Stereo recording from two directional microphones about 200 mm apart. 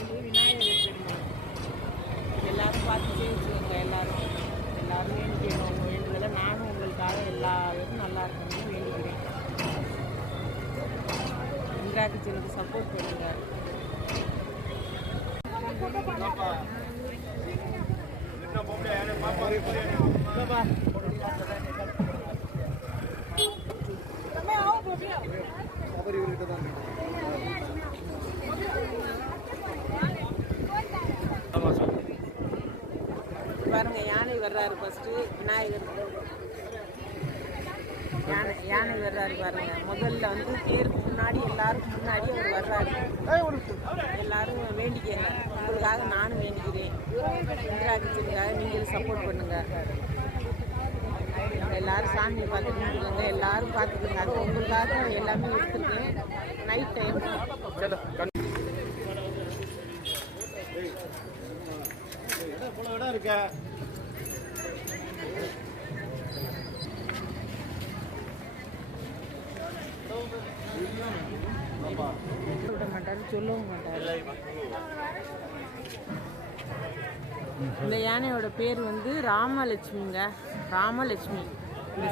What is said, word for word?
விநாயகர் எல்லாரும் பார்த்து சேவிச்சுங்க. எல்லாரும் எல்லாரும் வேண்டிக்கணும் உங்கள் வேண்டுதலை. நானும் உங்களுக்காக எல்லாரும் நல்லா இருக்கணும்னு வேண்டிக்கிறேன். இந்திரா கிச்சனுக்கு சப்போர்ட் பண்ணுங்க. பாருங்க, யானை வர்றாரு. ஃபர்ஸ்ட்டு விநாயகர் யானை யானை வர்றாரு பாருங்க. முதல்ல வந்து தேருக்கு முன்னாடி எல்லாருக்கும் முன்னாடி அவர் வர்றாரு. எல்லாரும் வேண்டிக்கங்க. உங்களுக்காக நானும் வேண்டிக்கிறேன். இந்திரா கிச்சனுக்காக நீங்களும் சப்போர்ட் பண்ணுங்க. எல்லாரும் சாமியை பார்த்துட்டு இருக்காங்க. எல்லாரும் பார்த்துக்கோங்க. அது உங்களுக்காக எல்லாமே எடுத்துருக்கேன். நைட் டைம் இருக்க விட மாட்டாரு, சொல்லவும் மாட்டாரு. இந்த யானையோட பேர் வந்து ராமலட்சுமிங்க. ராமலட்சுமி.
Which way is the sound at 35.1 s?
20° right (ahead or behind).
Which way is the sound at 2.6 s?
30° left (ahead or behind).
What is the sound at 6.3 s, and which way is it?
Vehicle, 40° left (ahead or behind).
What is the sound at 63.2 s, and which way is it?
Speech, 35° right (ahead or behind).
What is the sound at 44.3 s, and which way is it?
Speech, 20° right (ahead or behind).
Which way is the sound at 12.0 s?
35° left (ahead or behind).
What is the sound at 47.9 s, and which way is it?
Speech, 25° right (ahead or behind).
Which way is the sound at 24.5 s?
25° right (ahead or behind).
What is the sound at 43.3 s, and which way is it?
Speech, centre (ahead or behind).